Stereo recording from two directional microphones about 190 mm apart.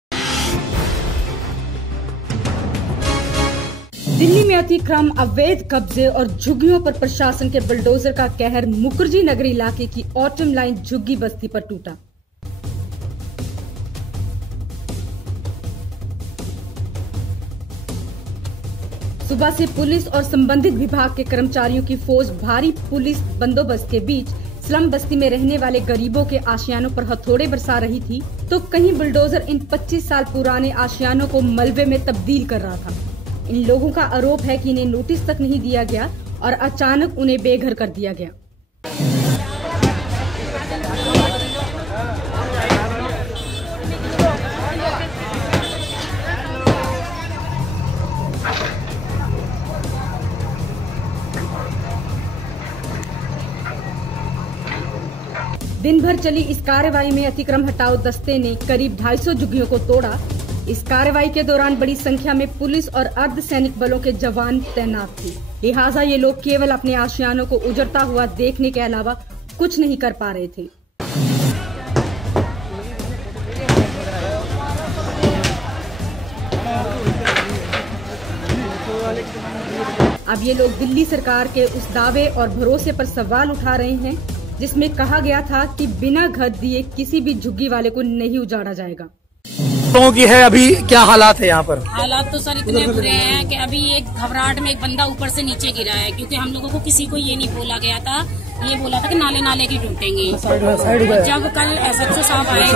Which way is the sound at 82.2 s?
50° right (ahead or behind).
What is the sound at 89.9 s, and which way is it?
Speech, 5° left (ahead or behind).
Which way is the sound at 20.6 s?
45° right (ahead or behind).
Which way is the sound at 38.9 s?
Centre (ahead or behind).